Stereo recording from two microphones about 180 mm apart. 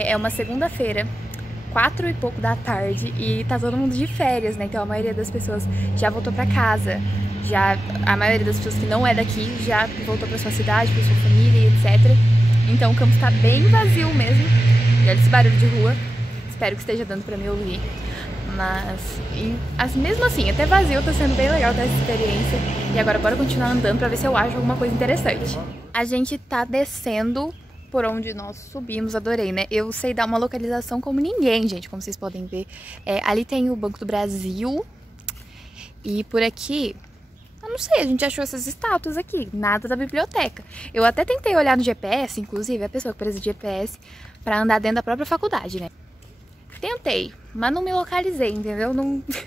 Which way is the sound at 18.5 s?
5° left (ahead or behind).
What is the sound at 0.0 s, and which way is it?
A woman's voice, 5° left (ahead or behind).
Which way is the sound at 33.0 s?
5° right (ahead or behind).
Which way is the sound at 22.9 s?
5° left (ahead or behind).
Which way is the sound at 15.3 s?
5° left (ahead or behind).